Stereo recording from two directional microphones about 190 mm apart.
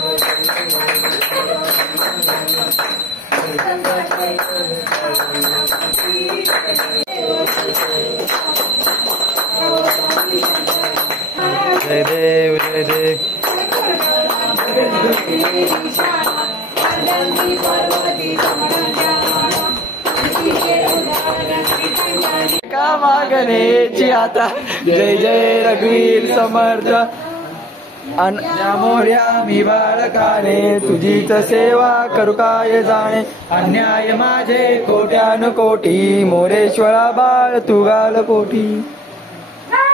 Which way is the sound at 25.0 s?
10° right (ahead or behind).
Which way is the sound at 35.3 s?
Centre (ahead or behind).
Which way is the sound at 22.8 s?
Centre (ahead or behind).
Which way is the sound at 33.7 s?
60° left (ahead or behind).